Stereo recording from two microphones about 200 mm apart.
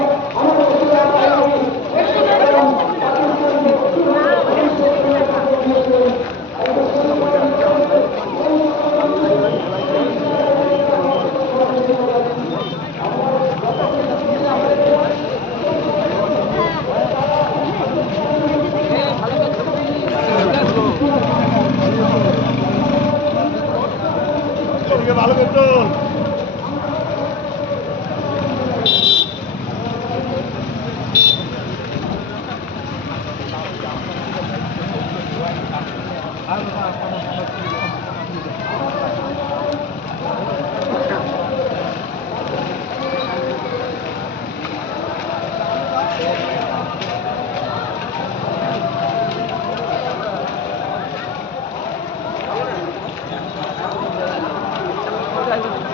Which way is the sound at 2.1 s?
40° left (ahead or behind).